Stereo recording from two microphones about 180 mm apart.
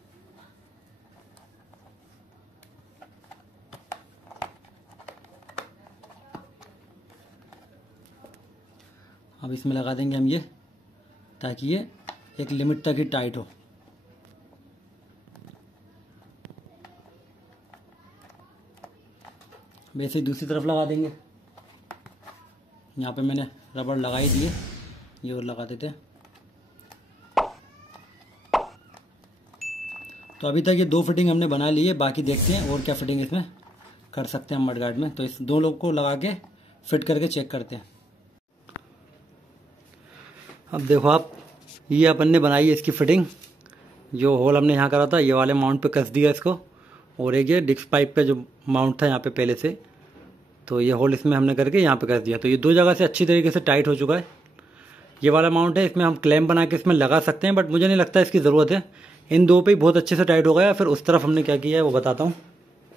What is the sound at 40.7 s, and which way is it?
Speech, 10° right (ahead or behind).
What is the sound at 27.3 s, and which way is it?
Plop, centre (ahead or behind).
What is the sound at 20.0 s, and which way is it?
Speech, 30° left (ahead or behind).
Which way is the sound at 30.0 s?
35° left (ahead or behind).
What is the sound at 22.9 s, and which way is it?
Speech, 35° left (ahead or behind).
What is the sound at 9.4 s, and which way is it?
Speech, 30° left (ahead or behind).